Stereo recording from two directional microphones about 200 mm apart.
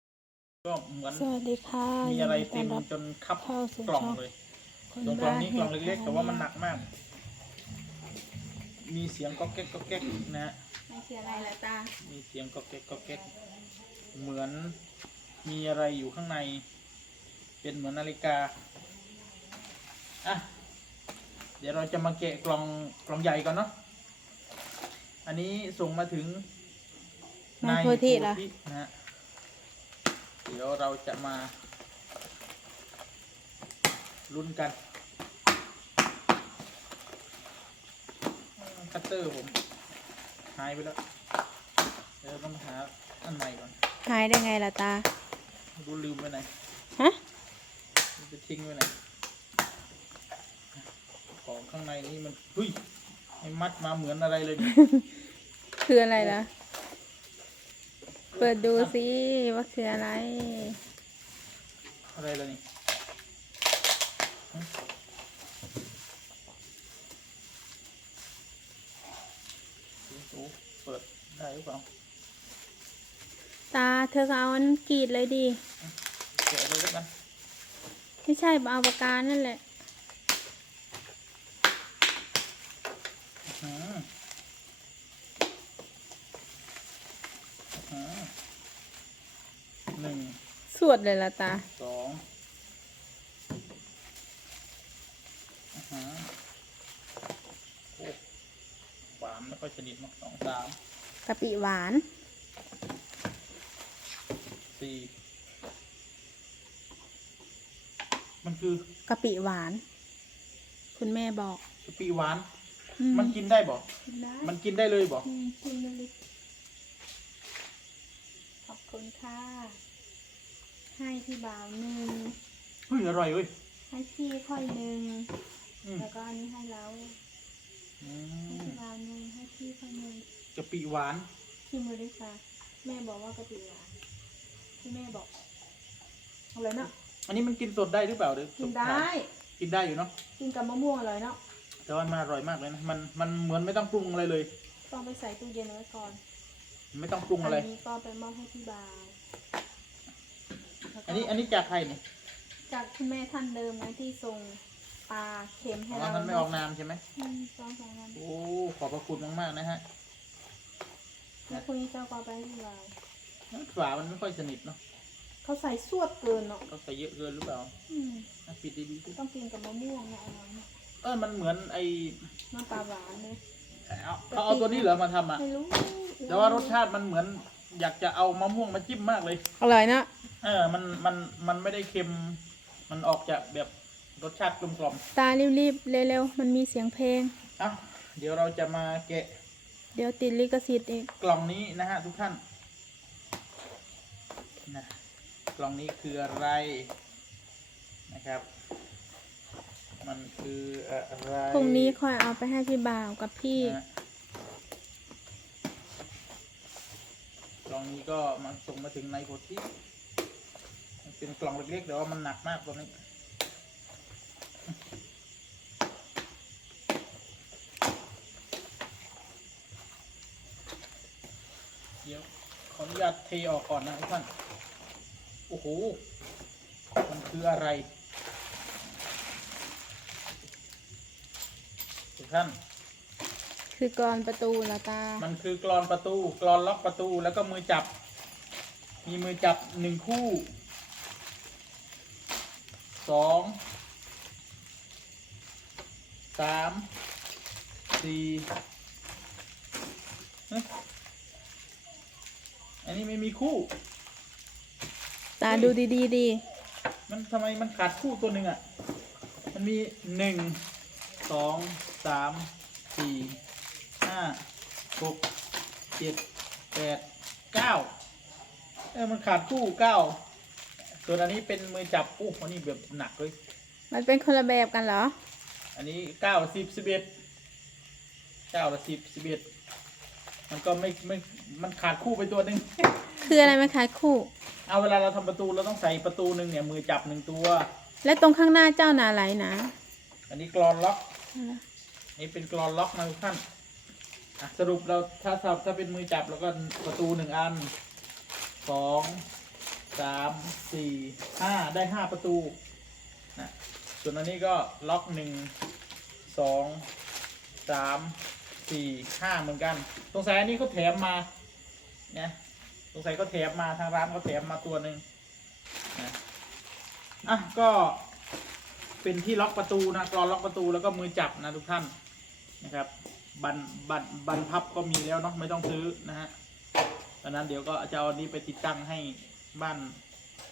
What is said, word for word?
ก็เหมือนสวัสดีค่ะมีอะไรเต็มจนคับกล่องเลยตรงกล่องนี้กล่องเล็กๆแต่ว่ามันหนักมากมีเสียงก๊อกแก๊กก๊อกแก๊กนะฮะมีเสียงอะไรล่ะตามีเสียงก๊อกแก๊กก๊อกแก๊กเหมือนมีอะไรอยู่ข้างในเป็นเหมือนนาฬิกาอ่ะเดี๋ยวเราจะมาแกะกล่องกล่องใหญ่ก่อนเนาะอันนี้ส่งมาถึงนายโพธินะฮะเดี๋ยวเราจะมาลุ้นกันคัตเตอร์ผมหายไปแล้วเดี๋ยวต้องหาอันใหม่ก่อนหายได้ไงล่ะตาดูลืมไปไหนฮะไปทิ้งไว้ไหนของข้างในนี่มันหุ้ยไอ้มัดมาเหมือนอะไรเลย คืออะไรล่ะเปิดดูสิว่าคืออะไรอะไรล่ะนี่เปิดได้หรือเปล่าตาเธอก็เอาอันกรีดเลยดิแกะเลยแล้วกันไม่ใช่เอาปากกานั่นแหละหนึ่งสวดเลยละตาสองโอ้หวานไม่ค่อยชนิดมั้งสองสามกะปิหวานสี่มันคือกะปิหวานคุณแม่บอกกะปิหวานมันกินได้บ่มันกินได้เลยบ่กินเลยขอบคุณค่ะให้พี่บ่าวหนึ่งเฮ้ยอร่อยเว้ยให้พี่ค่อยหนึ่งแล้วก็อันนี้ให้เราให้พี่บ่าวหนึ่งให้พี่ค่อยหนึ่งกะปิหวานชิมเลยค่ะแม่บอกว่ากะปิหวานที่แม่บอกเอาเลยเนาะอันนี้มันกินสดได้หรือเปล่าหรือกินได้กินได้อยู่เนาะกินกับมะม่วงอร่อยเนาะแต่ว่ามันอร่อยมากเลยนะมันมันเหมือนไม่ต้องปรุงอะไรเลยต้องไปใส่ตู้เย็นไว้ก่อนไม่ต้องปรุงอะไรอันนี้ก็ไปมอบให้พี่บ่าวอันนี้อันนี้จากใครเนี่ยจากคุณแม่ท่านเดิมไหมที่ส่งปลาเค็มให้เรามันไม่ออกนามใช่ไหมอืมสองสองนามโอ้ขอบพระคุณมากๆนะฮะแล้วคุณเจ้าก็ไปพี่บ่าวฝามันไม่ค่อยสนิทเนาะเขาใส่สวดเกินเนาะเขาใส่เยอะเกินหรือเปล่าอืมปิดดีๆต้องกินกับมะม่วงนะอร่อยเนาะเออมันเหมือนไอ้น้ำปลาหวานเลย เขาเอาตัวนี้เหรอมาทำอ่ะแต่ว่ารสชาติมันเหมือนอยากจะเอามะม่วงมาจิ้มมากเลยอร่อยนะเออมันมันมันไม่ได้เค็มมันออกจากแบบรสชาติกลมกล่อมตารีบๆเร็วๆมันมีเสียงเพลงอ่ะเดี๋ยวเราจะมาแกะเดี๋ยวติดลิขสิทธิ์อีกกล่องนี้นะฮะทุกท่านนะกล่องนี้คืออะไรนะครับมันคืออะไรพรุ่งนี้ค่อยเอาไปให้พี่บ่าวกับพี่กล่องนี้ก็มันส่งมาถึงในโพธิมันเป็นกล่องเล็กๆแต่ว่ามันหนักมากตัวนี้เดี๋ยวขออนุญาตเทออกก่อนนะทุกท่านโอ้โหมันคืออะไรทุกท่านคือกลอนประตูละตามันคือกลอนประตูกลอนล็อกประตูแล้วก็มือจับมีมือจับหนึ่งคู่สองสามสี่อันนี้ไม่มีคู่ตาดูดีๆดีมันทำไมมันขาดคู่ตัวหนึ่งอ่ะมันมีหนึ่งสองสามสี่ห้าหกเจ็ดแปดเก้าเออมันขาดคู่เก้าส่วนอันนี้เป็นมือจับอู้อันนี้แบบหนักเลยมันเป็นคนละแบบกันเหรออันนี้เก้าสิบสิบเอ็ดเก้าละสิบสิบเอ็ดมันก็ไม่ไม่มันขาดคู่ไปตัวหนึ่งคืออะไรมันขาดคู่เอาเวลาเราทำประตูเราต้องใส่ประตูหนึ่งเนี่ยมือจับหนึ่งตัวและตรงข้างหน้าเจ้าหนาไหลนะอันนี้กลอนล็อกนี่เป็นกลอนล็อกนะทุกท่านสรุปเราถ้าถ้าเป็นมือจับแล้วก็ประตูหนึ่งอันสองสามสี่ห้าได้ห้าประตูนะส่วนอันนี้ก็ล็อกหนึ่งสองสามสี่ห้าเหมือนกันตรงสายอันนี้เขาแถมมาเนี่ยตรงสายเขาแถมมาทางร้านเขาแถมมาตัวหนึ่งนะอ่ะก็เป็นที่ล็อกประตูนะกลอนล็อกประตูแล้วก็มือจับนะทุกท่านนะครับบันบันบันพับก็มีแล้วเนาะไม่ต้องซื้อนะฮะดังนั้นเดี๋ยวก็จะเอาอันนี้ไปติดตั้งให้บ้าน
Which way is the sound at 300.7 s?
15° right (ahead or behind).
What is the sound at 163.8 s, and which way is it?
A man's voice, 5° right (ahead or behind).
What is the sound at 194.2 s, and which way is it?
Music, 5° right (ahead or behind).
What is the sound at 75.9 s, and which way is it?
Crumpling, centre (ahead or behind).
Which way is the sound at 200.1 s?
Centre (ahead or behind).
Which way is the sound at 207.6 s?
Centre (ahead or behind).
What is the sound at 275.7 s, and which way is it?
Speech, 5° right (ahead or behind).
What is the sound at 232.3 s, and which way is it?
Speech, 5° right (ahead or behind).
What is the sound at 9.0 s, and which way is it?
Speech, 5° left (ahead or behind).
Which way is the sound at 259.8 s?
5° right (ahead or behind).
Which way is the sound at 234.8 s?
20° right (ahead or behind).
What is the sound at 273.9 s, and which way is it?
Speech, 15° right (ahead or behind).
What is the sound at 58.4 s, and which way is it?
Speech, 10° left (ahead or behind).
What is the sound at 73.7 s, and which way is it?
Speech, 5° left (ahead or behind).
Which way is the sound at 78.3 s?
10° left (ahead or behind).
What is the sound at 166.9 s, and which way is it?
Speech, centre (ahead or behind).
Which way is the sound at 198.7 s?
5° right (ahead or behind).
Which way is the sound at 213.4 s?
5° right (ahead or behind).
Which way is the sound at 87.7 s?
5° right (ahead or behind).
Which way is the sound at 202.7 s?
5° left (ahead or behind).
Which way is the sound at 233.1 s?
5° right (ahead or behind).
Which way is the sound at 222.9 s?
5° right (ahead or behind).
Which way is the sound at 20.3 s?
5° left (ahead or behind).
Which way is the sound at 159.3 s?
5° right (ahead or behind).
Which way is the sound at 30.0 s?
Centre (ahead or behind).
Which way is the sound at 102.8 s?
5° right (ahead or behind).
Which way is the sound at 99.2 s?
Centre (ahead or behind).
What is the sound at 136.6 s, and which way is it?
Speech, 10° left (ahead or behind).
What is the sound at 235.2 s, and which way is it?
Speech, 5° right (ahead or behind).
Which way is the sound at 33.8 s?
5° left (ahead or behind).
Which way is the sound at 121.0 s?
5° left (ahead or behind).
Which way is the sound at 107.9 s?
Centre (ahead or behind).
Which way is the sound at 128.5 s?
5° left (ahead or behind).